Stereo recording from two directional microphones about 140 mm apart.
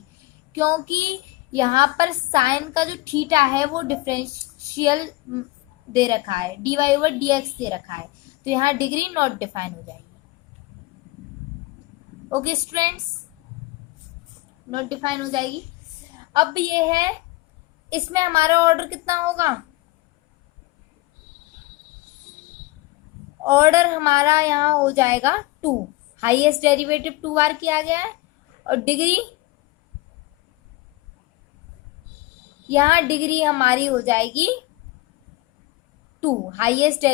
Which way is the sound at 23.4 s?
20° right (ahead or behind).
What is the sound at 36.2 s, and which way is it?
A woman's voice, 15° right (ahead or behind).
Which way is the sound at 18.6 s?
20° right (ahead or behind).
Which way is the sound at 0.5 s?
20° right (ahead or behind).